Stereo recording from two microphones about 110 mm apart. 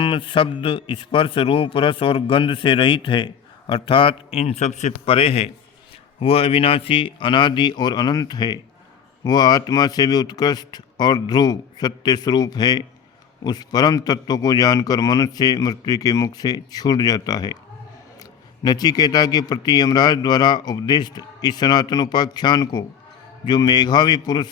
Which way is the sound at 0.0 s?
50° left (ahead or behind).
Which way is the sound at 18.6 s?
40° left (ahead or behind).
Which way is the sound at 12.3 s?
40° left (ahead or behind).